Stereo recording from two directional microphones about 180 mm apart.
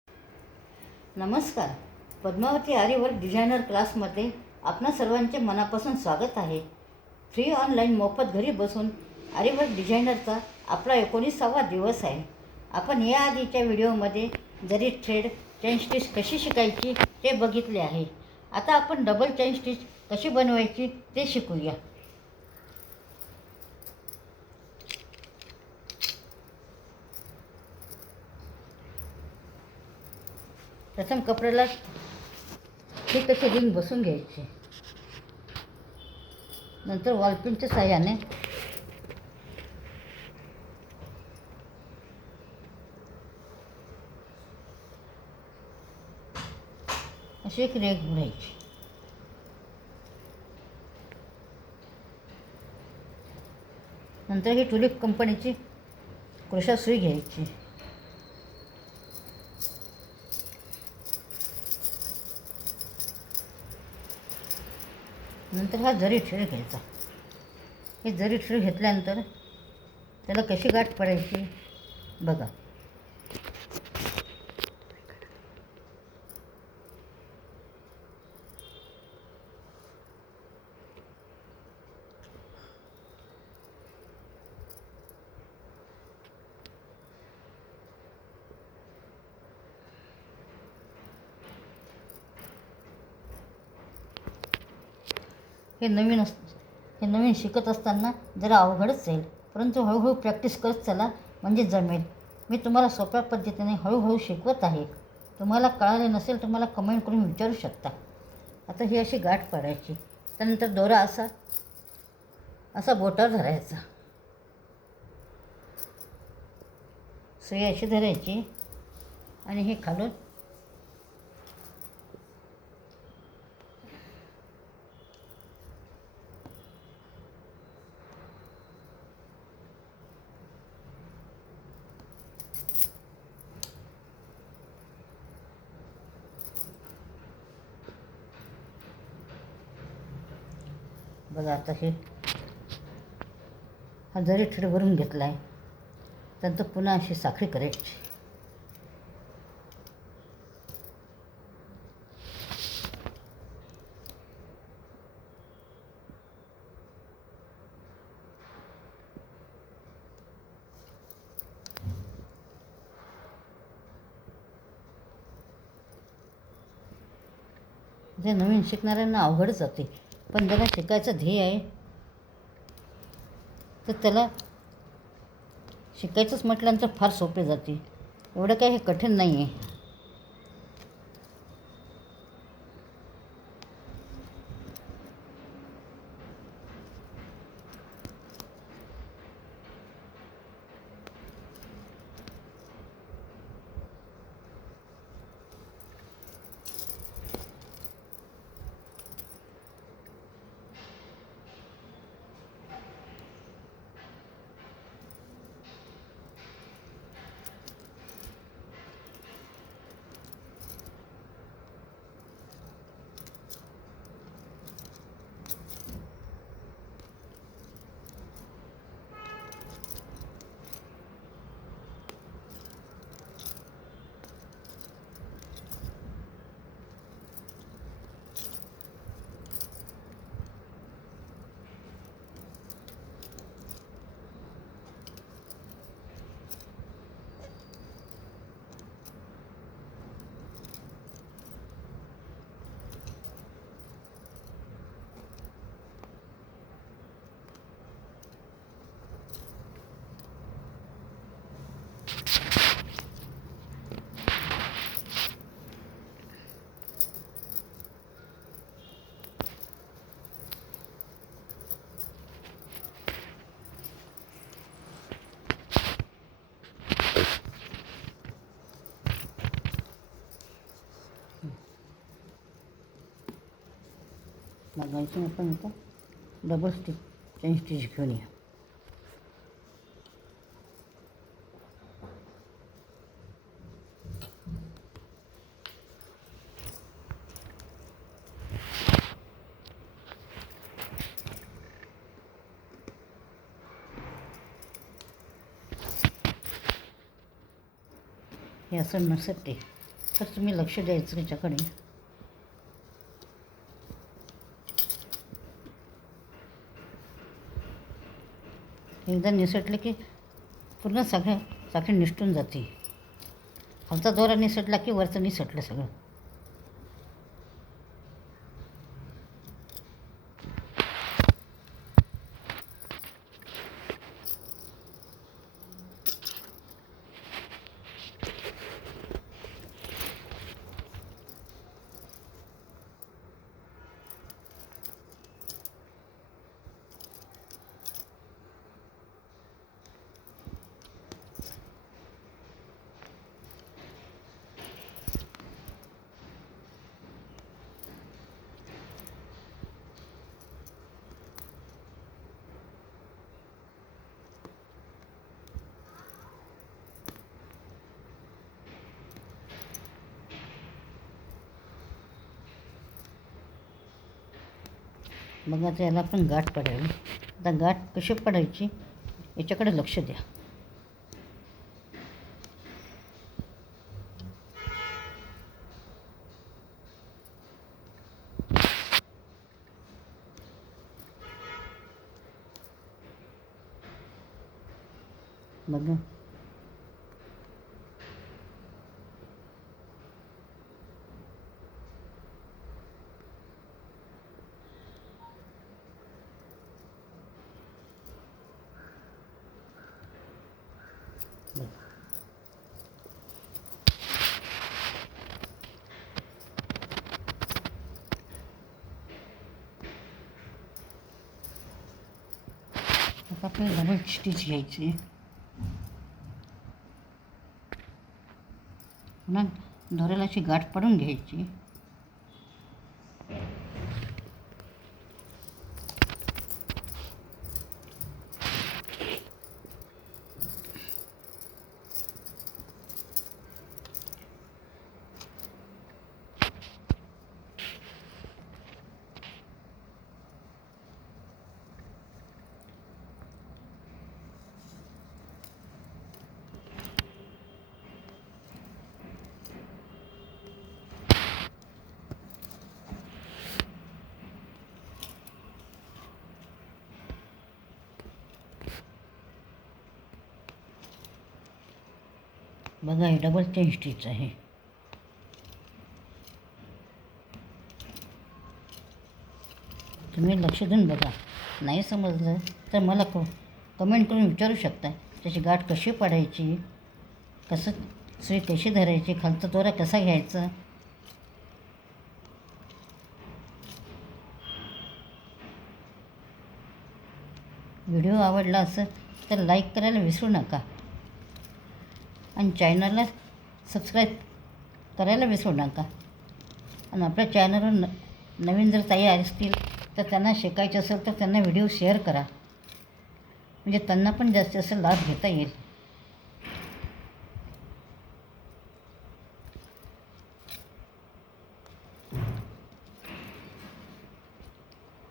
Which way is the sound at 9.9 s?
10° left (ahead or behind).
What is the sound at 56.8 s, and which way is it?
A woman's voice, 15° right (ahead or behind).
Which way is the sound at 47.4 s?
20° right (ahead or behind).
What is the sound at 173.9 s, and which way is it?
A woman's voice, 25° right (ahead or behind).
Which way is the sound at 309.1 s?
5° left (ahead or behind).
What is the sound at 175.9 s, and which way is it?
A woman's voice, 25° right (ahead or behind).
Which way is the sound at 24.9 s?
5° right (ahead or behind).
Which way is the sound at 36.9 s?
20° right (ahead or behind).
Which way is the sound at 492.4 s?
35° right (ahead or behind).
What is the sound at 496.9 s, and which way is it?
A woman's voice, 35° right (ahead or behind).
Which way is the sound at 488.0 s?
35° right (ahead or behind).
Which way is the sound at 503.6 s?
35° right (ahead or behind).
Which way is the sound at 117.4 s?
10° right (ahead or behind).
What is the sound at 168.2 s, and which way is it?
Speech, 15° right (ahead or behind).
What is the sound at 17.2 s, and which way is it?
A woman's voice, centre (ahead or behind).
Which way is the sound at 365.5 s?
5° left (ahead or behind).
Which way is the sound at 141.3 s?
15° right (ahead or behind).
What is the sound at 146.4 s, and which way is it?
Speech, 15° right (ahead or behind).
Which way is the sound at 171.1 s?
25° right (ahead or behind).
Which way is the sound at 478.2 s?
35° right (ahead or behind).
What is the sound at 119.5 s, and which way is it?
A woman's voice, 5° right (ahead or behind).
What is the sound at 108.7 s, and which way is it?
A woman's voice, 15° right (ahead or behind).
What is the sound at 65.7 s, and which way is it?
A woman's voice, 15° right (ahead or behind).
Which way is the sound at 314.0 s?
Centre (ahead or behind).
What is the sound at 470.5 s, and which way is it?
Speech, 30° right (ahead or behind).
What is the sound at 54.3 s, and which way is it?
A woman's voice, 15° right (ahead or behind).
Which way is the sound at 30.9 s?
10° right (ahead or behind).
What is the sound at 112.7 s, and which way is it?
A woman's voice, 15° right (ahead or behind).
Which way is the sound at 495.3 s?
30° right (ahead or behind).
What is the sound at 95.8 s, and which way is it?
A woman's voice, 5° right (ahead or behind).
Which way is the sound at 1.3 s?
10° left (ahead or behind).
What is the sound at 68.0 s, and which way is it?
A woman's voice, 15° right (ahead or behind).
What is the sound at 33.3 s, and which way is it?
A woman's voice, 20° right (ahead or behind).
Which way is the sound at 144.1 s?
15° right (ahead or behind).